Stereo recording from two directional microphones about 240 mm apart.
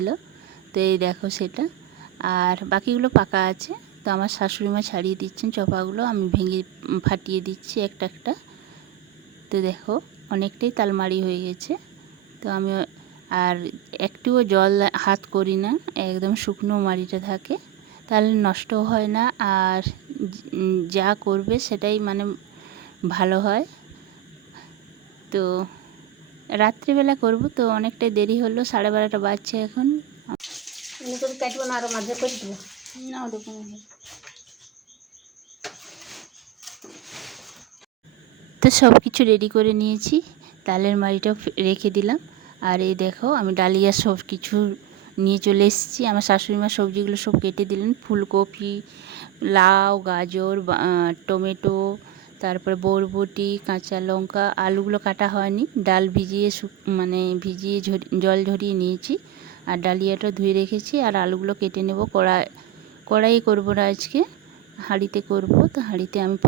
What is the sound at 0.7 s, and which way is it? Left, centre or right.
A woman's voice, right.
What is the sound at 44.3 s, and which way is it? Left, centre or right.
Speech, right.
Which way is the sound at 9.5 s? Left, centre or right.
Right.